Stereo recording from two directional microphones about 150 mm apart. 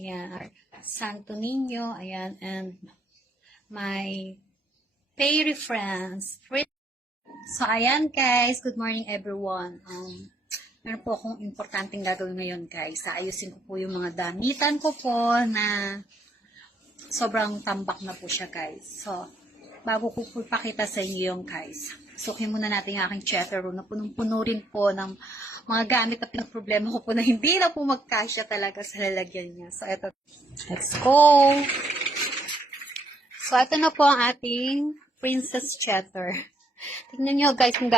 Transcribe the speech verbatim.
Ayan, our Santo Niño. Ayan, and my fairy friends. So, ayan guys. Good morning everyone. Um, meron po akong importanteng gagawin ngayon guys. Ayusin ko po yung mga damitan ko po na sobrang tambak na po siya guys. So, bago ko po ipakita sa inyo yung guys. Sukin muna natin yung aking checker room na punong-puno rin po ng mga gamit na pinag-problema ko po na hindi na po magkasya talaga sa lalagyan niya. So, eto. Let's go! So, ito na po ang ating princess checker. Tingnan nyo guys kung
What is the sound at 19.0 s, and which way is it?
A woman's voice, centre (ahead or behind).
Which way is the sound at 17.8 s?
15° left (ahead or behind).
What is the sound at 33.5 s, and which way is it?
Speech, 5° left (ahead or behind).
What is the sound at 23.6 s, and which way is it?
Speech, 5° left (ahead or behind).